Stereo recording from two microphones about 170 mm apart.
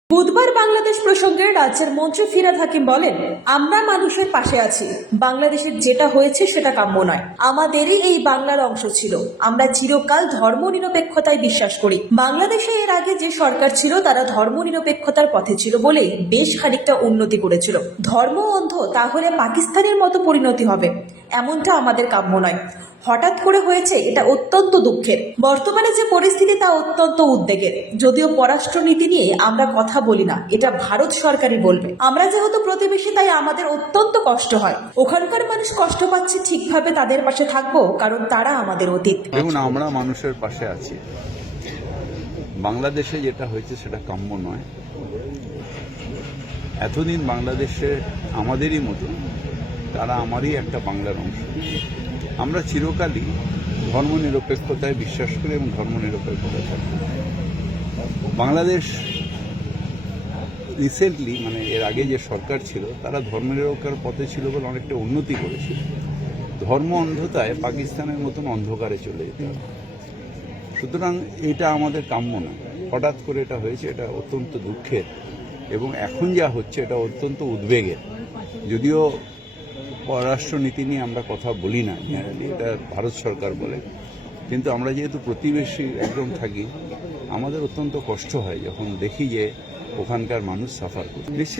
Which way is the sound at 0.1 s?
15° right (ahead or behind).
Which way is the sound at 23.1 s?
15° right (ahead or behind).